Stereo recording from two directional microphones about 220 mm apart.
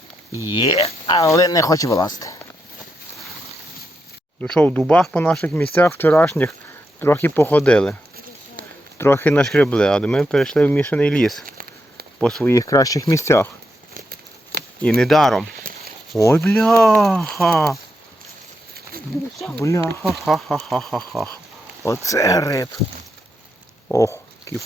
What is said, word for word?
Є, але не хоче вилазити. Ну що, в дубах по наших місцях вчорашніх трохи походили. Трохи нашкребли, але ми перейшли в мішаний ліс по своїх кращих місцях. І недаром. Ой, бляха! Бляха-ха-ха-ха-ха-ха. Оце риб. Ох, який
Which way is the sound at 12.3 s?
10° left (ahead or behind).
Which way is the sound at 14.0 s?
45° right (ahead or behind).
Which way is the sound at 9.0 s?
10° left (ahead or behind).